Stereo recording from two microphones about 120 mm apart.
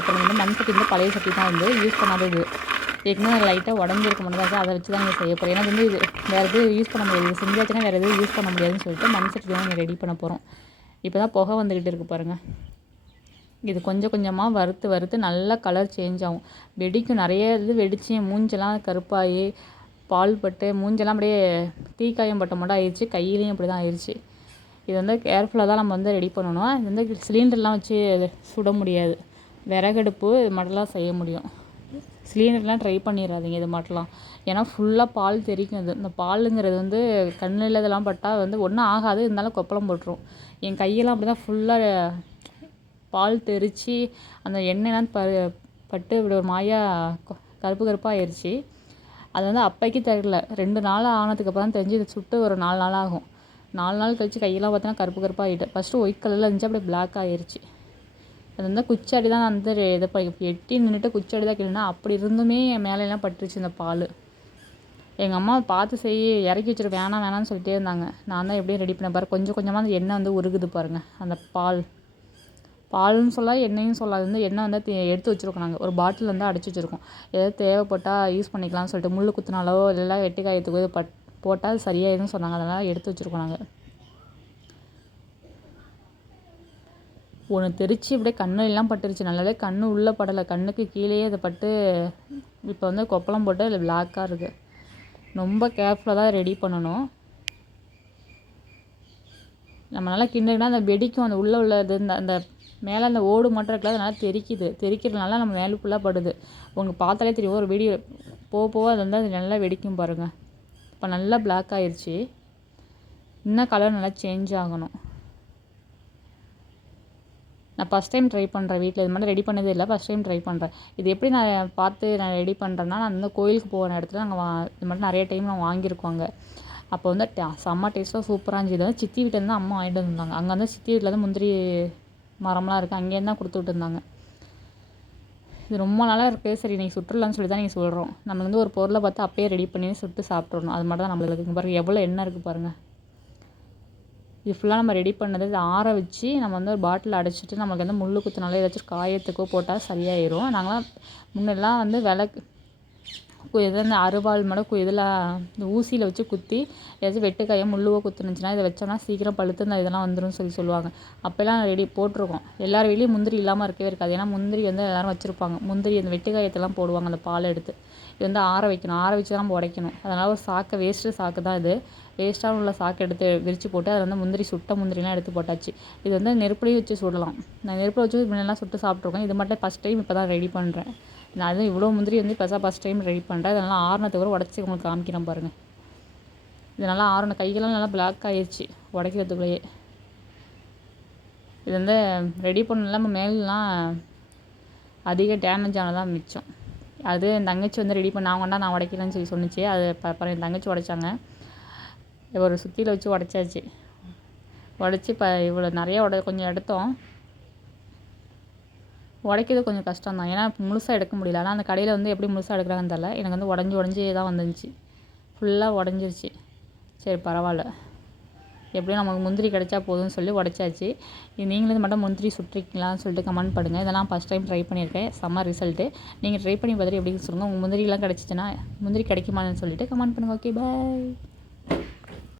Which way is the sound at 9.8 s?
50° left (ahead or behind).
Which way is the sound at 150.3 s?
30° left (ahead or behind).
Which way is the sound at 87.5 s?
40° left (ahead or behind).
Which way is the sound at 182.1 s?
45° left (ahead or behind).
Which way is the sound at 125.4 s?
25° left (ahead or behind).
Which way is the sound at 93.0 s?
35° left (ahead or behind).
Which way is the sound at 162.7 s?
40° left (ahead or behind).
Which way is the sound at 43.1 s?
45° left (ahead or behind).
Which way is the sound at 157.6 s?
30° left (ahead or behind).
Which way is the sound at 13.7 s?
50° left (ahead or behind).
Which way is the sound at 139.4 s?
40° left (ahead or behind).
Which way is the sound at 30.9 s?
45° left (ahead or behind).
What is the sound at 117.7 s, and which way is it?
A woman's voice, 45° left (ahead or behind).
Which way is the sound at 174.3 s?
40° left (ahead or behind).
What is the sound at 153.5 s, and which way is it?
Speech, 40° left (ahead or behind).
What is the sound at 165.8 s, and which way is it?
A woman's voice, 40° left (ahead or behind).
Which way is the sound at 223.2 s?
25° left (ahead or behind).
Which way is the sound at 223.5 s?
40° left (ahead or behind).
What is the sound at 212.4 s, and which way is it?
Speech, 45° left (ahead or behind).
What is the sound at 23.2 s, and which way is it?
A woman's voice, 45° left (ahead or behind).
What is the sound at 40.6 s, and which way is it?
A woman's voice, 55° left (ahead or behind).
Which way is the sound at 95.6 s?
45° left (ahead or behind).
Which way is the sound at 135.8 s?
30° left (ahead or behind).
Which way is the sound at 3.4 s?
50° left (ahead or behind).